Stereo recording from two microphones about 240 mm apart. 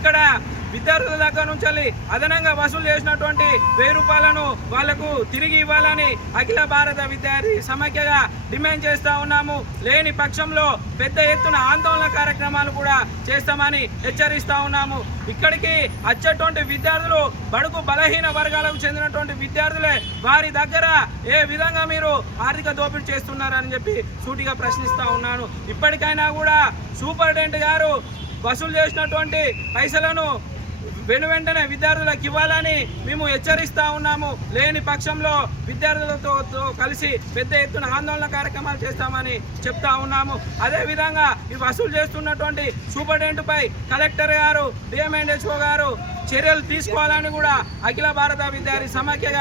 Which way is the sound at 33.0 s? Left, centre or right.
Centre.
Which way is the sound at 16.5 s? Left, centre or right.
Centre.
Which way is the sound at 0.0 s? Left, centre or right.
Centre.